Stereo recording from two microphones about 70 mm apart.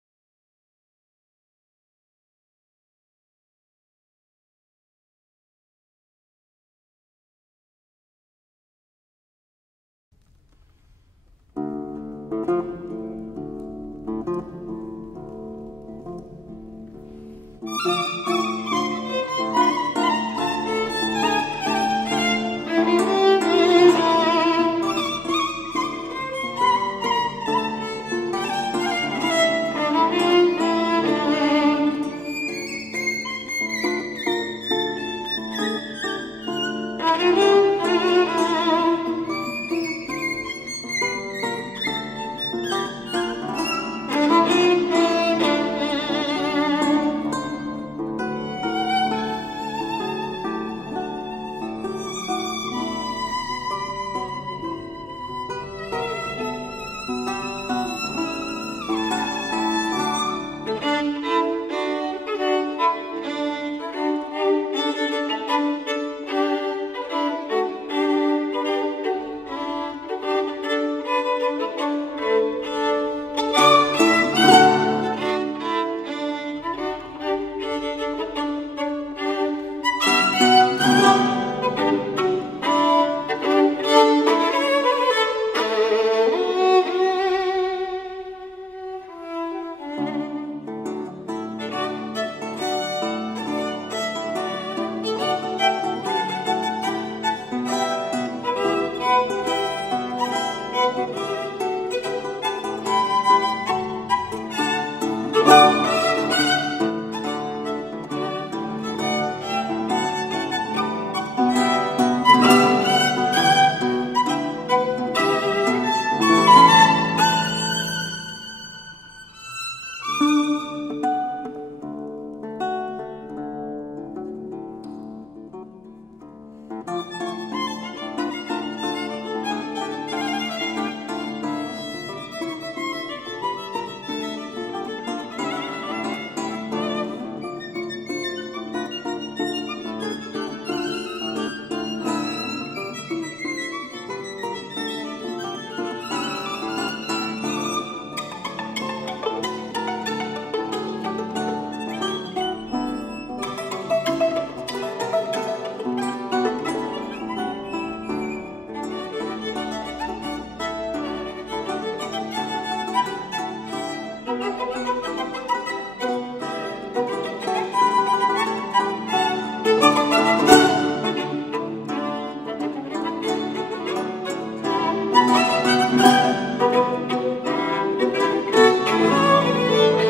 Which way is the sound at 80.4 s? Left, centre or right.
Right.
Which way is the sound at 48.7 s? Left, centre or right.
Left.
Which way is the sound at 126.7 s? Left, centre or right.
Right.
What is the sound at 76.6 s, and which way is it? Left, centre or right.
Music, left.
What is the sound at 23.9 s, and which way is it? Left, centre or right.
Music, left.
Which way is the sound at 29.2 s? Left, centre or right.
Left.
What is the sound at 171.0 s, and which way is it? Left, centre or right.
Music, left.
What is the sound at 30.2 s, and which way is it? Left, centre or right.
Music, left.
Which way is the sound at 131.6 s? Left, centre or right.
Left.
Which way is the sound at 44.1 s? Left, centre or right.
Left.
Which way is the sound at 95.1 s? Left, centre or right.
Left.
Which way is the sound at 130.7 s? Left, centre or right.
Right.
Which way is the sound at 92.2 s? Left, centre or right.
Left.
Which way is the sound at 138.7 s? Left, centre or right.
Right.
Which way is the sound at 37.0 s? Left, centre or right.
Left.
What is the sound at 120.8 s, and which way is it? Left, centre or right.
Music, right.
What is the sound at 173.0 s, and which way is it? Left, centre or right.
Music, left.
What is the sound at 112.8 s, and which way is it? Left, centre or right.
Music, left.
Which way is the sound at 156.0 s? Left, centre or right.
Right.